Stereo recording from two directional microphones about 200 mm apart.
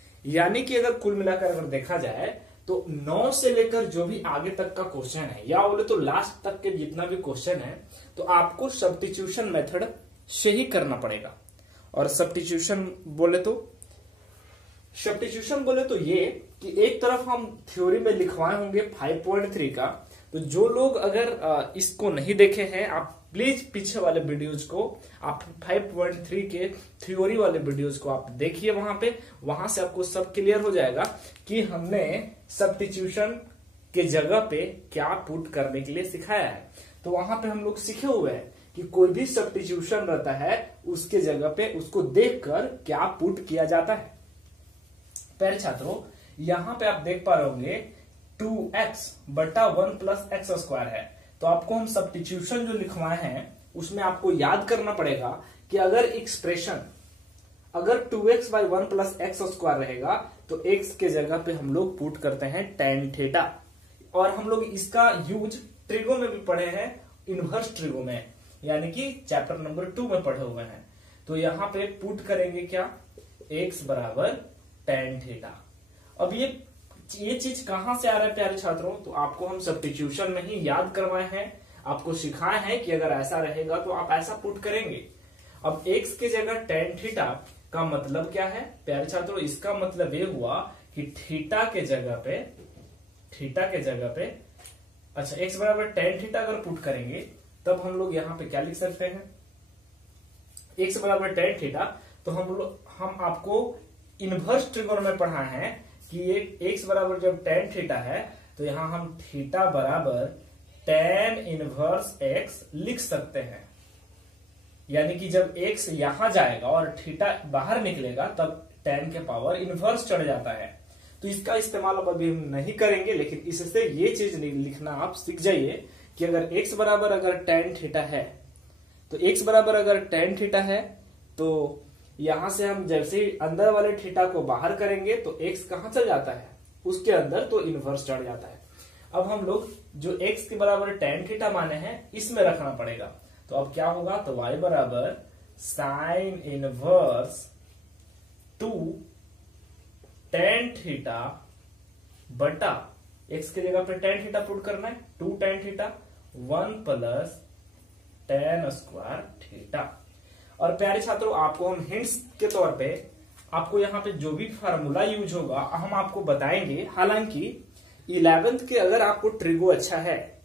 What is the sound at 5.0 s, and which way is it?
Speech, 30° right (ahead or behind).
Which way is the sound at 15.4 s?
25° right (ahead or behind).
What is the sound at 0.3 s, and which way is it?
Speech, 5° left (ahead or behind).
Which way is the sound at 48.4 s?
15° right (ahead or behind).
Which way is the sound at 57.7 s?
15° right (ahead or behind).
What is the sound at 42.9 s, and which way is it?
Speech, 15° right (ahead or behind).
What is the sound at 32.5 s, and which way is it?
Speech, 10° right (ahead or behind).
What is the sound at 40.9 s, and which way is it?
Speech, 15° right (ahead or behind).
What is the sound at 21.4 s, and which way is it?
Speech, 5° right (ahead or behind).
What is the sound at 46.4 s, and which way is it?
Speech, 10° right (ahead or behind).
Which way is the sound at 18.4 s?
10° right (ahead or behind).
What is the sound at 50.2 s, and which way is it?
Speech, 15° right (ahead or behind).